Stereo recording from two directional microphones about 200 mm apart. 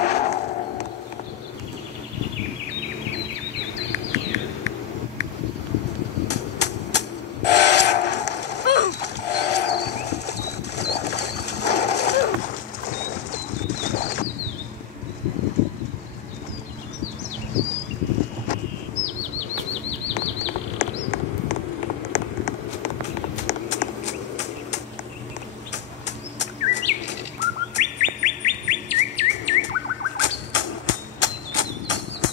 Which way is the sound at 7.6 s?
60° left (ahead or behind).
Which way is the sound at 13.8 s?
35° left (ahead or behind).